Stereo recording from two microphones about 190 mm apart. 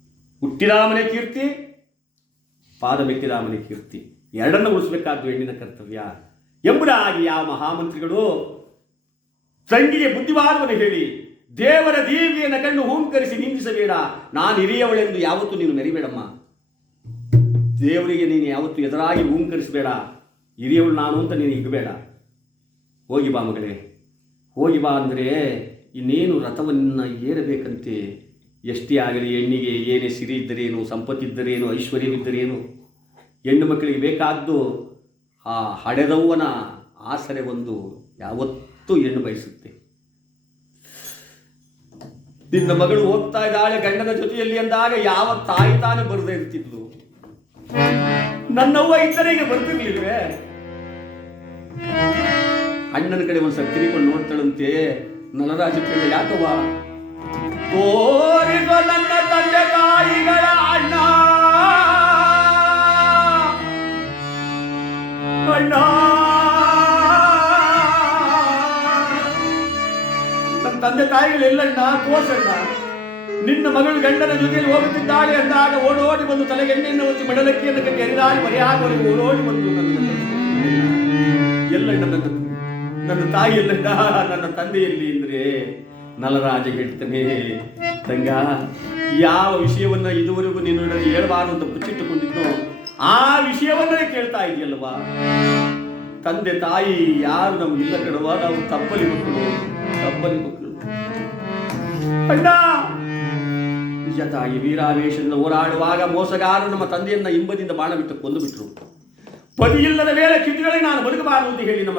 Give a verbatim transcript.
ಹುಟ್ಟಿದ ಕೀರ್ತಿ, ಪಾದ ಮೆತ್ತಿದ ಮನೆ ಕೀರ್ತಿ, ಎರಡನ್ನು ಉಳಿಸಬೇಕಾದ್ದು ಹೆಣ್ಣಿನ ಕರ್ತವ್ಯ ಎಂಬುದಾಗಿ ಆ ಮಹಾಮಂತ್ರಿಗಳು ತಂಗಿಗೆ ಬುದ್ಧಿವಾದವನ್ನು ಹೇಳಿ, ದೇವರ ದೇವಿಯನ್ನು ಕಂಡು ಹೂಂಕರಿಸಿ ನಿಂದಿಸಬೇಡ, ನಾನು ಹಿರಿಯವಳೆಂದು ಯಾವತ್ತೂ ನೀನು ಮೆರಿಬೇಡಮ್ಮ, ದೇವರಿಗೆ ನೀನು ಯಾವತ್ತೂ ಎದುರಾಗಿ ಹೂಂಕರಿಸಬೇಡ, ಹಿರಿಯವಳು ನಾನು ಅಂತ ನೀನು ಹಿಗಬೇಡ, ಹೋಗಿ ಬಾ ಮಗಳೇ, ಹೋಗಿ ಬಾ ಅಂದರೆ ಇನ್ನೇನು ರಥವನ್ನು ಏರಬೇಕಂತೆ. ಎಷ್ಟೇ ಆಗಲಿ ಹೆಣ್ಣಿಗೆ ಏನೇ ಸಿರಿ ಇದ್ದರೇನು, ಸಂಪತ್ತಿದ್ದರೇನು, ಐಶ್ವರ್ಯವಿದ್ದರೇನು, ಹೆಣ್ಣು ಮಕ್ಕಳಿಗೆ ಬೇಕಾದ್ದು ಆ ಹಡೆದವ್ವನ ಆಸರೆ ಒಂದು ಯಾವತ್ತೂ ಹೆಣ್ಣು ಬಯಸುತ್ತೆ. ನಿನ್ನ ಮಗಳು ಹೋಗ್ತಾ ಇದ್ದಾಳೆ ಗಂಡನ ಜೊತೆಯಲ್ಲಿ ಅಂದಾಗ ಯಾವ ತಾಯಿ ತಾನೇ ಬರದೇ ಇರ್ತಿದ್ಲು. ನನ್ನವ್ವ ಇತರಿಗೆ ಬರ್ತಿರ್ಲಿಲ್ವೇ? ಅಣ್ಣನ ಕಡೆ ಒಂದು ಸರಿ ತಿರುಗಿಕೊಂಡು ನೋಡ್ತಾಳಂತೆ. ನಲರಾಜ ಕೇಳ, ಯಾಕವ್ವ? ಓರಿಗೋ ನನ್ನ ತಂದೆ ತಾಯಿಗಳ ಅಣ್ಣ ಅಣ್ಣ ನನ್ನ ತಂದೆ ತಾಯಿಗಳೆಲ್ಲಣ್ಣ, ತೋರ್ಸಣ್ಣ. ನಿನ್ನ ಮಗಳು ಗಂಡನ ಜೊತೆಯಲ್ಲಿ ಹೋಗುತ್ತಿದ್ದಾಳೆ ಅಂದಾಗ ಓಡೋಡಿ ಬಂದು ತಲೆಗೆಣ್ಣೆಯನ್ನು ಹೊತ್ತು ಮಡಲಕ್ಕಿಯನ್ನು ಕಟ್ಟಿ ಹರಿದಾಡಿ ಮರೆಯಾಗುವವರೆಗೆ ಓಡೋಡಿ ಬಂದು ನನ್ನ ಎಲ್ಲಣ್ಣ, ನನ್ನ ನನ್ನ ತಾಯಿ ಎಲ್ಲಣ್ಣ, ನನ್ನ ತಂದೆಯಲ್ಲಿ ಅಂದ್ರೆ ನಲರಾಜ ಹೇಳ್ತಾನೆ, ತಂಗ ಯಾವ ವಿಷಯವನ್ನ ಇದುವರೆಗೂ ನೀನು ಹೇಳಬಾರದು ಅಂತ ಮುಚ್ಚಿಟ್ಟುಕೊಂಡಿದ್ದು ಆ ವಿಷಯವನ್ನೇ ಕೇಳ್ತಾ ಇದೆಯಲ್ವಾ? ತಂದೆ ತಾಯಿ ಯಾರು ನಮ್ಗಿಲ್ಲ ಕಡುವ, ನಾವು ತಪ್ಪಲಿ ಮಕ್ಕಳು, ತಪ್ಪಲಿ ಮಕ್ಕಳು. ಅಣ್ಣ ನಿಜ ತಾಯಿ ವೀರಾವೇಶದಿಂದ ಹೋರಾಡುವಾಗ ಮೋಸಗಾರರು ನಮ್ಮ ತಂದೆಯನ್ನ ಹಿಂಬದಿಂದ ಬಾಣ ಬಿಟ್ಟು ಕೊಂದು ಬಿಟ್ರು. ಪದಿಯಿಲ್ಲದ ವೇಳೆ ಕಿಡಿಗಳಿಗೆ ನಾನು ಬದುಕಬಾರದು ಅಂತ ಹೇಳಿ ನಮ್ಮ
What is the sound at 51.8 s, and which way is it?
Music, 45° left (ahead or behind).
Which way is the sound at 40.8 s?
10° left (ahead or behind).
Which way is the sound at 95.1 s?
50° left (ahead or behind).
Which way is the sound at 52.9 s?
5° left (ahead or behind).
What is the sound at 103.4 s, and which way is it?
Music, 55° left (ahead or behind).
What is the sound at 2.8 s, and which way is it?
Speech, 10° left (ahead or behind).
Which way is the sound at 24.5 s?
10° left (ahead or behind).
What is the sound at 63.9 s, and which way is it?
Music, 50° left (ahead or behind).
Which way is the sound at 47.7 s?
45° left (ahead or behind).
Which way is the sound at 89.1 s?
5° left (ahead or behind).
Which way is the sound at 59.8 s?
5° left (ahead or behind).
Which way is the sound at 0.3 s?
5° left (ahead or behind).